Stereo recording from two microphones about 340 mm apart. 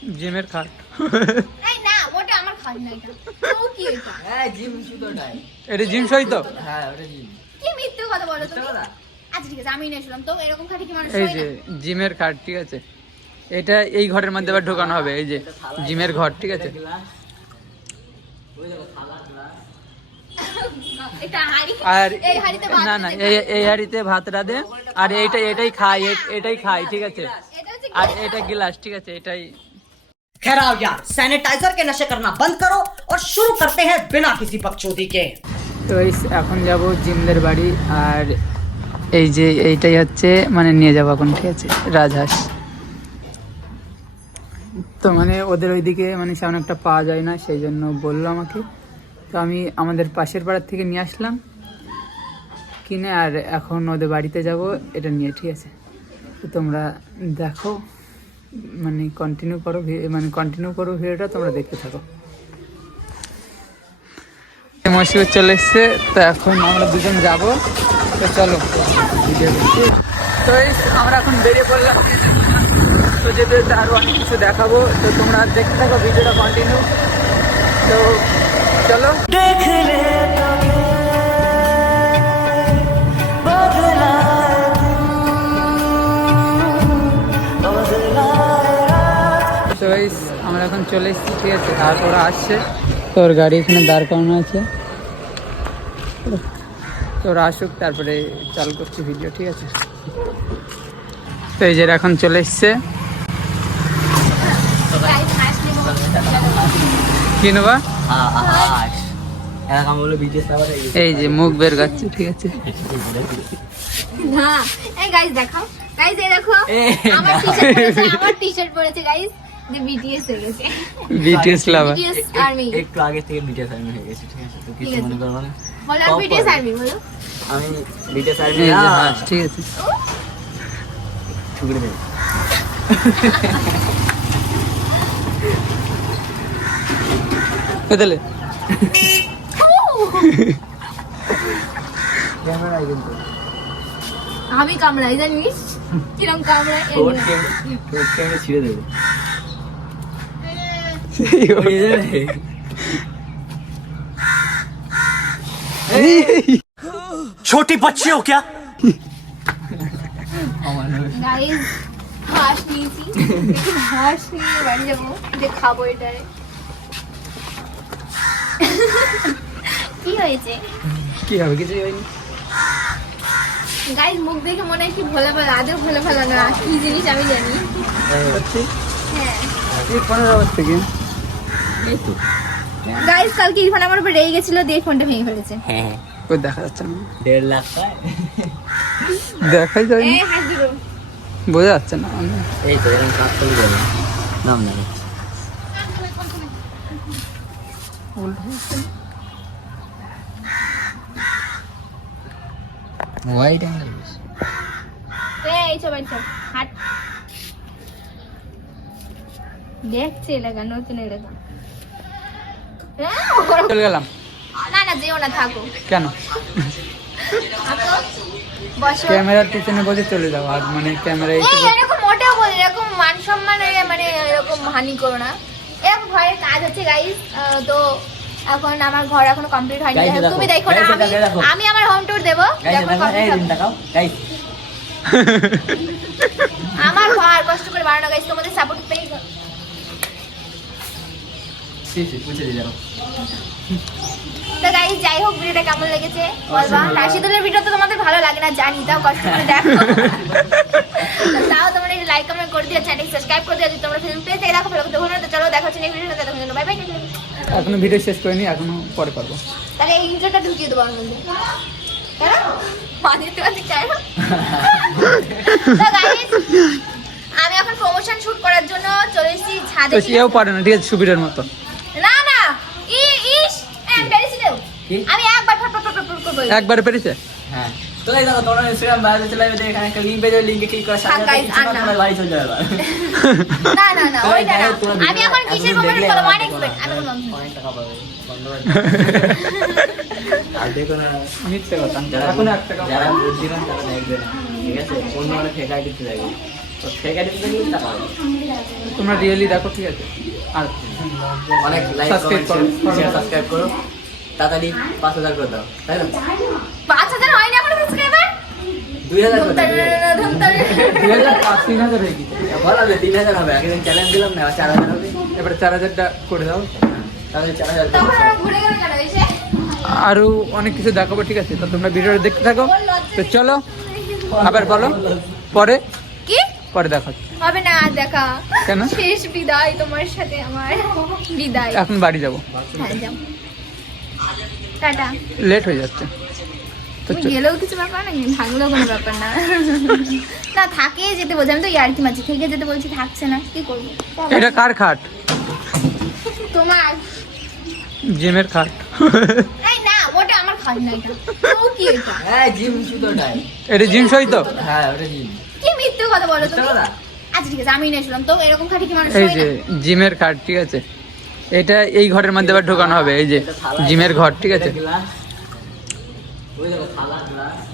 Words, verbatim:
জিমের খাট এই না ওটা আমার খাট না এটা তো কি এটা হ্যাঁ জিম সুতোটাই এটা জিম সই তো হ্যাঁ ওটা জিম কি মিথ্যে কথা বলো তুমি আচ্ছা ঠিক আছে আমি নিয়ে আসলাম তো এরকম খাটে কি মানুষ হয় না এই যে জিমের খাট ঠিক আছে এটা এই ঘরের মধ্যে আবার ঢোকানো হবে এই যে জিমের ঘর ঠিক আছে ওই দেখো থালা গ্লাস এটা হাড়ি আর এই হাড়িতে ভাত না না এই এই হাড়িতে ভাতটা দে আর এইটা এটাই খাই এটাই খাই ঠিক আছে আর এটা গ্লাস ঠিক আছে এটাই खैराओ यार सैनिटाइजर के नशे करना बंद करो और शुरू करते हैं बिना किसी बकचोदी के तो इस এখন যাব জিমদের বাড়ি আর এই যে এইটাই হচ্ছে মানে নিয়ে যাব এখন ঠিক আছে রাজহাঁস তো মানে ওদের ওইদিকে মানে সামনে একটা পাওয়া যায় না সেই জন্য বললো আমাকে তো আমি আমাদের পাশের পাড়ার থেকে নিয়ে আসলাম কিনে আর এখন ওদের বাড়িতে যাব এটা নিয়ে ঠিক আছে তো তোমরা দেখো মানে কন্টিনিউ করো মানে কন্টিনিউ করো ভিডিওটা তোমরা দেখতে থাকো মসজিদ চলে এসছে তো এখন আমরা দুজন যাব তো চলো তো আমরা এখন বেরিয়ে পড়লাম তো যেতে আরও অনেক কিছু দেখাবো তো তোমরা দেখতে থাকো ভিডিওটা কন্টিনিউ তো চলো তো আমরা এখন চলে এসেছি ঠিক আছে আর ওরা আসছে তো ওর গাড়ি এখানে দাঁড় করানো আছে তো ওরা আসুক তারপরে চালু করছি ভিডিও ঠিক আছে তো এই যে এখন চলে এসছে কিনবা এই যে মুখ বের করছে ঠিক আছে না এই গাইস দেখাও গাইস এই দেখো আমার টি-শার্ট পরেছে আমার টি-শার্ট পরেছে গাইস যে বিটিএস হয়ে গেছে বিটিএস লাভার বিটিএস আর্মি একটু আগে থেকে বিটিএস আর্মি হয়ে গেছে ঠিক আছে তো কিছু মনে করবে না বলো বিটিএস আর্মি বলো আমি বিটিএস আর্মি না ঠিক আছে ছুড়ে দে পেদলে ক্যামেরা আই কিন্তু আমি কামড়াই জানিস কিরকম কামড়াই ঠোঁট কেমনে ঠোঁট কেমনে ছিঁড়ে দেবে छोटी बच्ची हो क्या गाइस हाश নিয়েছি হাঁস নিয়ে বাড়ি যাবো যে খাবো এটারে কি হয়েছে কি হবে কিছু হয়নি গাইস মুখ দেখে মনে হয় কি ভোলা ভালা আদৌ ভোলা ভালা না কি জিনিস আমি জানি হ্যাঁ এই পনেরো বছর থেকে এই তো গাইস কালকে ইরফান আমার উপর রেগে গেছিল দিয়ে ফোনটা ভেঙে ফেলেছে হ্যাঁ কই দেখা যাচ্ছে না দেড় লাখ টাকা দেখাই যায় এই হাজির বোঝা যাচ্ছে না এই তো এরকম কাজ করে বলে নাম না উল্টো হোয়াইট অ্যাঙ্গেল এই সবাই হাট দেখছে এলাকা নতুন এলাকা চলে গেলাম না না যেও না থাকো কেন ক্যামেরার পিছনে বসে চলে যাও আর মানে ক্যামেরা এরকম মোটেও বলি এরকম মান সম্মান মানে এরকম হানি করো না এরকম ঘরের কাজ হচ্ছে গাইস তো এখন আমার ঘর এখনো কমপ্লিট হয়নি তুমি দেখো না আমি আমি আমার হোম ট্যুর দেব গাইস আমার ঘর কষ্ট করে বানানো গাইস তোমাদের সাপোর্ট পেয়ে সি সি পুছে দিয়ে দাও তো গাইস যাই হোক ভিডিওটা কেমন লেগেছে বলবা রাশিদুলের ভিডিও তো তোমাদের ভালো লাগে না জানি তাও কষ্ট করে দেখো তাও তোমরা একটু লাইক কমেন্ট করে দিও চ্যানেল সাবস্ক্রাইব করে দিও যদি তোমরা ফেসবুক পেজে দেখো ফলো করতে ভুলো না তো চলো দেখো চ্যানেল ভিডিওটা দেখো বাই বাই এখনো ভিডিও শেষ করিনি এখনো পরে করব তাহলে এই ইন্ট্রোটা ঢুকিয়ে দেব আমি কেন মানে তো আমি চাই না তো গাইস আমি এখন প্রমোশন শুট করার জন্য চলে এসেছি ছাদে তো এও পারে না ঠিক আছে সুবিধার মতো না না ই ইস আমি পেরেছি দেও আমি একবার ফট ফট ফট করব একবার পেরেছে হ্যাঁ তো এই দেখো তোমরা ইনস্টাগ্রাম বায়োতে চলে যাবে এখানে একটা লিংক পেয়ে যাবে লিংকে ক্লিক করে সাথে সাথে তোমার বাড়ি চলে যাবে না না না ওইটা না আমি এখন কিসের প্রমোশন করব ওয়ান এক্সপেক্ট আমি অনেক টাকা পাবো বন্ধ হয়ে আর দেখো না মিথ্যে কথা এখন এক টাকা যারা বুদ্ধিমান তারা দেখবে না ঠিক আছে অন্য মানে ফেক আইডি দিতে যাবে তো ফেক আইডি দিতে গেলে টাকা পাবে তোমরা রিয়েলি দেখো ঠিক আছে আর অনেক লাইক কমেন্ট শেয়ার সাবস্ক্রাইব করো তাড়াতাড়ি পাঁচ হাজার করে দাও তাই না পাঁচ হাজার হয় না এখন সাবস্ক্রাইবার দুই হাজার করে দাও দুই হাজার পাঁচ তিন হাজার হয়ে গেছে বল আমি তিন হাজার হবে একদিন চ্যালেঞ্জ দিলাম না চার হাজার হবে এবারে চার হাজার টা করে দাও তাহলে চার হাজার তখন আর ঘুরে গেল কেন এসে আরো অনেক কিছু দেখাবো ঠিক আছে তো তোমরা ভিডিওটা দেখতে থাকো তো চলো আবার বলো পরে কি পরে দেখা হবে না দেখা কেন শেষ বিদায় তোমার সাথে আমার বিদায় এখন বাড়ি যাব হ্যাঁ যাব টাটা লেট হয়ে যাচ্ছে তো গেলেও কিছু ব্যাপার না থাকলেও কোনো ব্যাপার না না থাকে যেতে বলছি আমি তো ইয়ার্কি মারছি থেকে যেতে বলছি থাকছে না কি করবো এটা কার খাট তোমার জিমের খাট এই না ওটা আমার খাট না এটা তো কি এটা হ্যাঁ জিম সুতোটাই এটা জিম সই তো হ্যাঁ ওটা জিম কি মিথ্যে কথা বলো তুমি আচ্ছা ঠিক আছে আমি নিয়ে আসলাম তো এরকম খাটে কি মানুষ হয় না এই যে জিমের খাট ঠিক আছে এটা এই ঘরের মধ্যে আবার ঢোকানো হবে এই যে জিমের ঘর ঠিক আছে ওই দেখো থালা গ্লাস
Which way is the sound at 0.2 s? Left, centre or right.
Centre.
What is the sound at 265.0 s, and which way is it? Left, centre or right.
Speech, centre.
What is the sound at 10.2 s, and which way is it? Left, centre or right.
A child's voice, centre.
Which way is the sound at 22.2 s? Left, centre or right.
Left.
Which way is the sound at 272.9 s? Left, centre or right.
Centre.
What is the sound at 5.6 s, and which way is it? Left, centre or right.
Speech, centre.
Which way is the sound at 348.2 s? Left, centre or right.
Centre.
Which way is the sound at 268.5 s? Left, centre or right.
Centre.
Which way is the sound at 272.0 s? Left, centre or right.
Centre.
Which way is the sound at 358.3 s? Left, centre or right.
Centre.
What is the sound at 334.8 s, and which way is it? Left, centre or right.
A child's voice, centre.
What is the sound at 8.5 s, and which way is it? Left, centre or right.
A child's voice, left.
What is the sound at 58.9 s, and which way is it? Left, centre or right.
Speech, centre.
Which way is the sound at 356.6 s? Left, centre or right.
Left.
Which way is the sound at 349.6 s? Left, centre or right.
Left.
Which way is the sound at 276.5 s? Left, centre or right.
Centre.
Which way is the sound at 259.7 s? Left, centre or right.
Left.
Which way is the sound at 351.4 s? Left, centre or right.
Centre.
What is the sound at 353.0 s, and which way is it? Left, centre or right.
Speech, left.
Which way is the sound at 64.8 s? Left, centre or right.
Centre.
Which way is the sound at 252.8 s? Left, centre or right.
Centre.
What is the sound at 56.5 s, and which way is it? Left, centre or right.
Speech, centre.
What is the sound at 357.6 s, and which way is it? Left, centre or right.
A man's voice, centre.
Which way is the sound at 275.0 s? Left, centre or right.
Centre.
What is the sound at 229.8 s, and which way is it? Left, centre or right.
A woman's voice, centre.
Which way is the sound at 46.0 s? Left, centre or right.
Centre.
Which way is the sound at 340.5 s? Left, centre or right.
Centre.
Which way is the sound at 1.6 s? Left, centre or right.
Left.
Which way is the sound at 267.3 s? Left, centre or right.
Centre.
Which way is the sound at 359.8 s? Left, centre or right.
Centre.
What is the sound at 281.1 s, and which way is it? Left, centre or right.
A woman's voice, centre.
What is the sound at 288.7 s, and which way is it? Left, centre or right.
A woman's voice, centre.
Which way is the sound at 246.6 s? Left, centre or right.
Centre.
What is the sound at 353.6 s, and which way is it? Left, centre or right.
A man's voice, centre.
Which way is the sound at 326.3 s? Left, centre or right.
Centre.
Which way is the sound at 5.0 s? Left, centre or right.
Left.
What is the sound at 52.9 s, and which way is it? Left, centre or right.
Speech, centre.